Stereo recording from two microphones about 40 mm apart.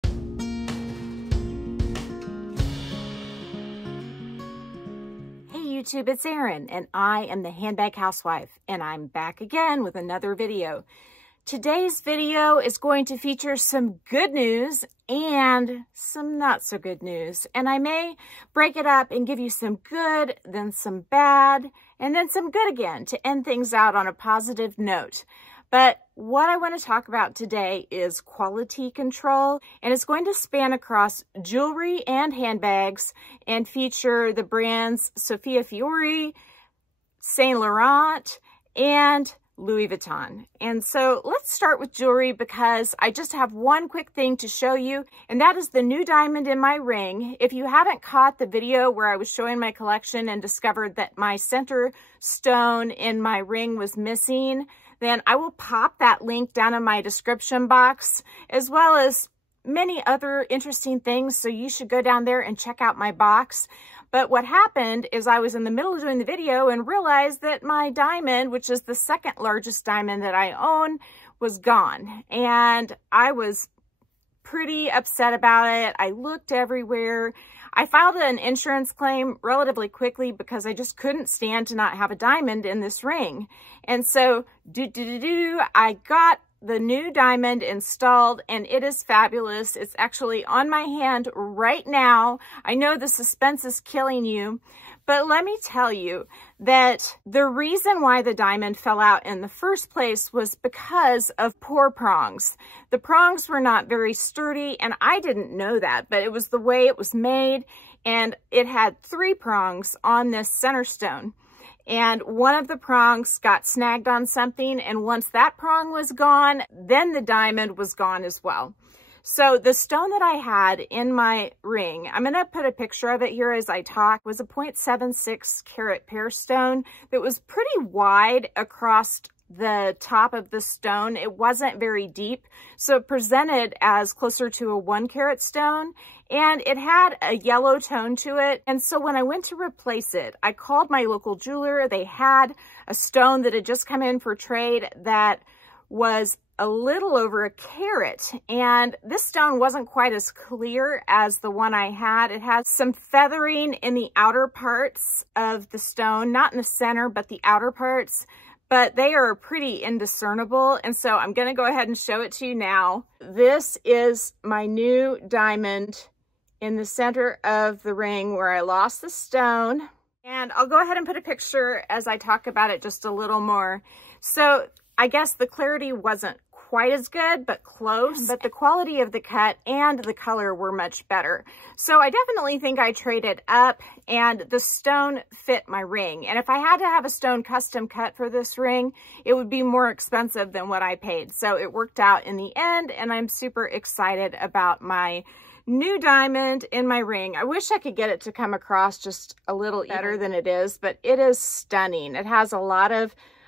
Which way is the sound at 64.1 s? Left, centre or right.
Left.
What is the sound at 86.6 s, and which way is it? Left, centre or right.
A woman's voice, left.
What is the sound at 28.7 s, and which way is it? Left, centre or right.
A woman's voice, left.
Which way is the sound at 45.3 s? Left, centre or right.
Left.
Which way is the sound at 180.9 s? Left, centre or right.
Left.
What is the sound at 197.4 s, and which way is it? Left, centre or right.
Speech, centre.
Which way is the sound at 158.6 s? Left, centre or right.
Left.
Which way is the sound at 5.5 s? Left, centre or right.
Left.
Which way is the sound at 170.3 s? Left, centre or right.
Left.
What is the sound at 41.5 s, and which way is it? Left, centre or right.
A woman's voice, left.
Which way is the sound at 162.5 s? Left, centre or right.
Centre.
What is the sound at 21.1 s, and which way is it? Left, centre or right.
A woman's voice, left.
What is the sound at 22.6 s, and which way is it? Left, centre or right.
A woman's voice, left.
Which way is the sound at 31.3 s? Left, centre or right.
Left.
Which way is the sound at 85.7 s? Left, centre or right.
Left.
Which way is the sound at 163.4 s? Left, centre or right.
Centre.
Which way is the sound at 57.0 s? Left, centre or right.
Left.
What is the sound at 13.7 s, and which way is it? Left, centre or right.
Speech, left.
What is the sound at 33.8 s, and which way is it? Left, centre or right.
A woman's voice, left.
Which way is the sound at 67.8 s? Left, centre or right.
Left.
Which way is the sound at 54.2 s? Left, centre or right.
Left.